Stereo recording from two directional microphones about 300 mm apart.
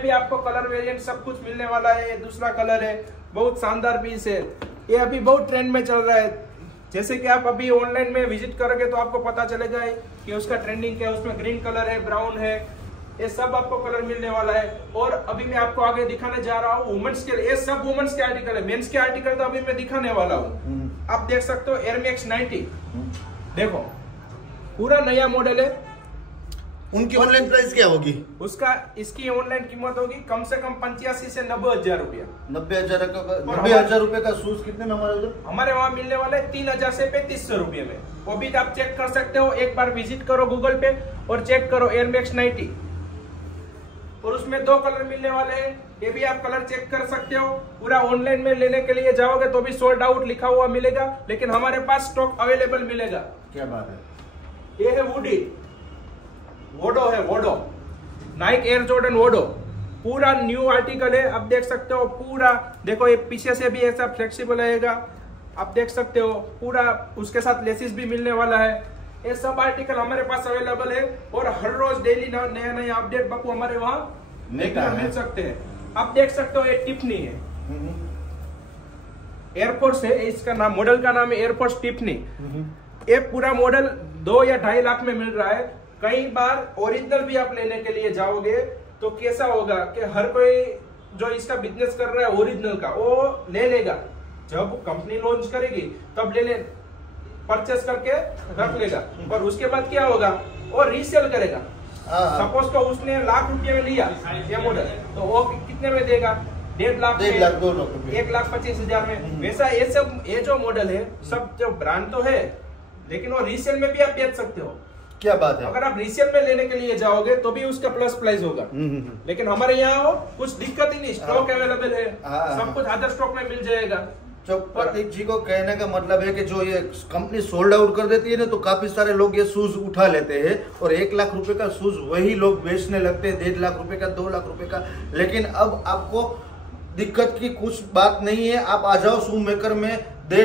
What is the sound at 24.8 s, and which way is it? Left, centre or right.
A man's voice, centre.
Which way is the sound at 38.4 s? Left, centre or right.
Centre.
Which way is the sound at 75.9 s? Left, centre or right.
Centre.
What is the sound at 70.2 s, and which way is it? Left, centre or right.
A man's voice, centre.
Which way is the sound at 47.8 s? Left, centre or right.
Centre.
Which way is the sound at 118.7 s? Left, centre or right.
Centre.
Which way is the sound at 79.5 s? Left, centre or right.
Centre.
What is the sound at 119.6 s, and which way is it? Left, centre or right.
A man's voice, centre.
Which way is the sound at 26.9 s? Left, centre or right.
Right.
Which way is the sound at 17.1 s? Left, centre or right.
Centre.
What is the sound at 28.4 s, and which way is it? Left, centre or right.
Speech, centre.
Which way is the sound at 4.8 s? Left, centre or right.
Centre.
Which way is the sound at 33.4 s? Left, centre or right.
Centre.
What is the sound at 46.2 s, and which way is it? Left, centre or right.
Speech, centre.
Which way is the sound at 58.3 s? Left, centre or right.
Centre.